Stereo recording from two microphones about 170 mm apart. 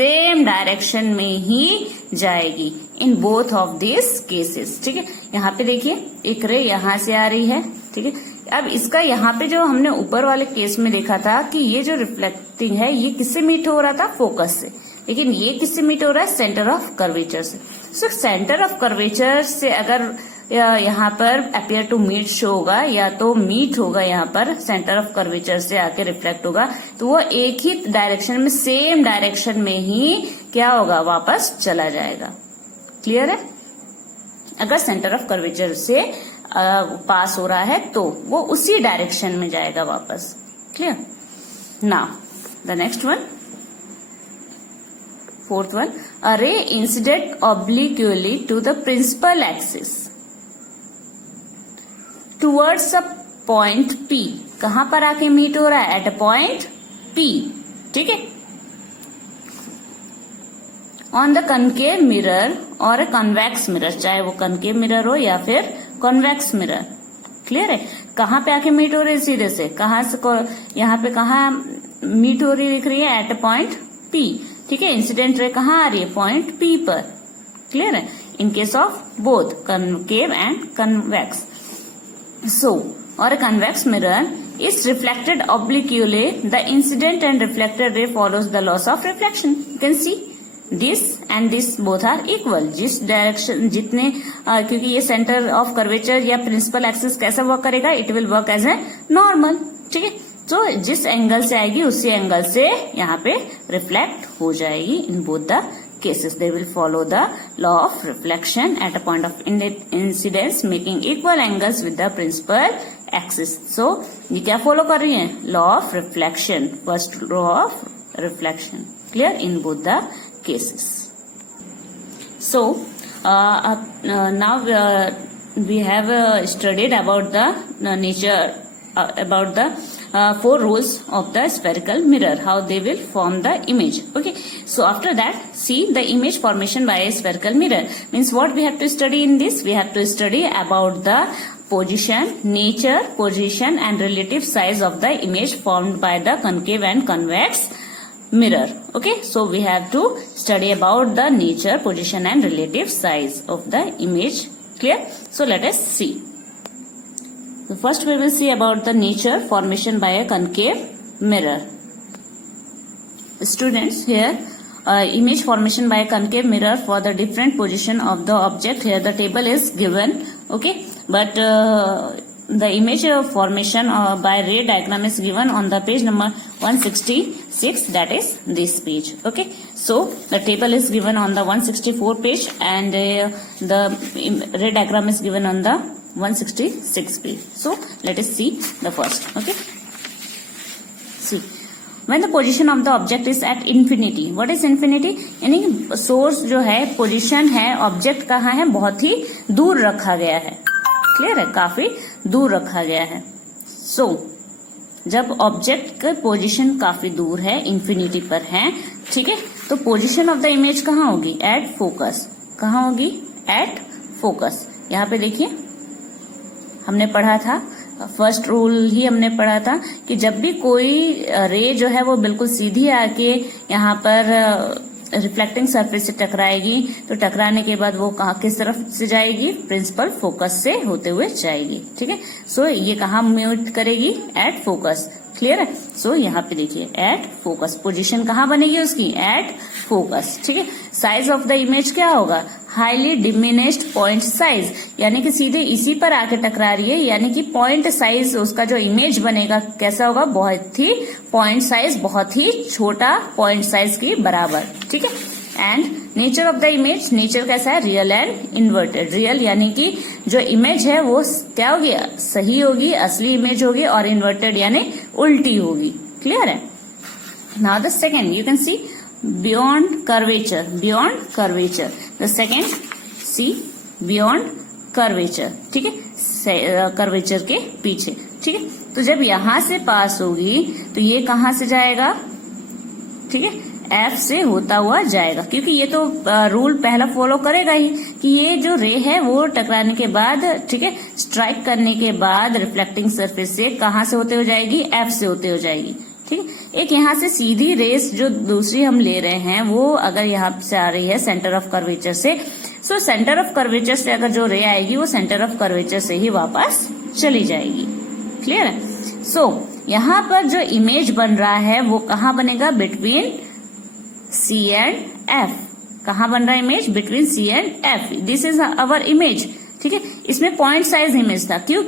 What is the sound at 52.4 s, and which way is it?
A woman's voice, 20° left (ahead or behind).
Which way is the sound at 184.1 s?
30° left (ahead or behind).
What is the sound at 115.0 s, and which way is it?
A woman's voice, 20° left (ahead or behind).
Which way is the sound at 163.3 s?
20° left (ahead or behind).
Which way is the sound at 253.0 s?
20° left (ahead or behind).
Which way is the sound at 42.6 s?
20° left (ahead or behind).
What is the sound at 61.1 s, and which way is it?
A woman's voice, 20° left (ahead or behind).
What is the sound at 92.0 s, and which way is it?
Speech, 20° left (ahead or behind).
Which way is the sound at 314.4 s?
15° left (ahead or behind).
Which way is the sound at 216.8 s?
20° left (ahead or behind).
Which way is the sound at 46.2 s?
20° left (ahead or behind).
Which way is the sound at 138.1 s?
25° left (ahead or behind).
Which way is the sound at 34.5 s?
20° left (ahead or behind).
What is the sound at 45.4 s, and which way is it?
A woman's voice, 15° left (ahead or behind).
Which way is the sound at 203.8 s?
20° left (ahead or behind).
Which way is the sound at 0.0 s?
15° left (ahead or behind).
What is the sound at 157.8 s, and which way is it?
A woman's voice, 25° left (ahead or behind).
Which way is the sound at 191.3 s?
20° left (ahead or behind).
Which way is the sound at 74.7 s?
25° left (ahead or behind).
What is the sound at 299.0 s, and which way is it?
A woman's voice, 20° left (ahead or behind).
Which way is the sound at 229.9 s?
20° left (ahead or behind).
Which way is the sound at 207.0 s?
20° left (ahead or behind).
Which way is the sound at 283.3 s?
20° left (ahead or behind).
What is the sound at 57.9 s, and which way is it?
A woman's voice, 25° left (ahead or behind).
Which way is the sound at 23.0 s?
20° left (ahead or behind).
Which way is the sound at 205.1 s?
20° left (ahead or behind).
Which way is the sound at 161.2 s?
25° left (ahead or behind).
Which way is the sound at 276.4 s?
20° left (ahead or behind).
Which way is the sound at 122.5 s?
30° left (ahead or behind).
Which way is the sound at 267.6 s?
20° left (ahead or behind).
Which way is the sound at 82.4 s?
15° left (ahead or behind).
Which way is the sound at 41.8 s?
5° left (ahead or behind).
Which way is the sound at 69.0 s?
25° left (ahead or behind).